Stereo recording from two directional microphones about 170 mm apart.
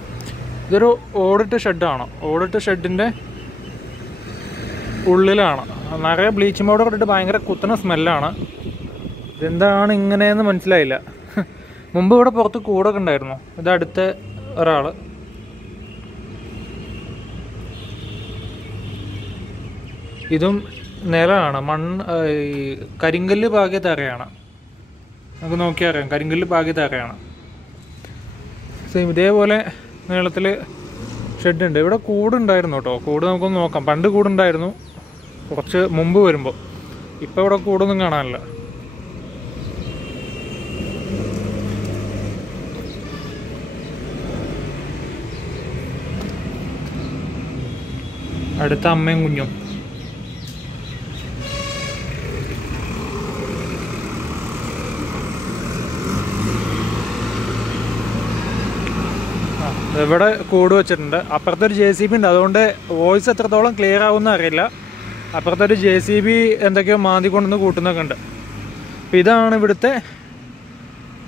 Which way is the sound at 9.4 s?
15° right (ahead or behind).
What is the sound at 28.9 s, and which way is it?
Speech, 20° left (ahead or behind).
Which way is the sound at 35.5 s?
5° right (ahead or behind).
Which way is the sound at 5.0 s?
5° left (ahead or behind).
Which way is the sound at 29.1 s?
5° left (ahead or behind).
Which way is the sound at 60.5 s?
25° left (ahead or behind).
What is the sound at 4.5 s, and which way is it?
Vehicle, 70° left (ahead or behind).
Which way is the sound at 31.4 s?
20° left (ahead or behind).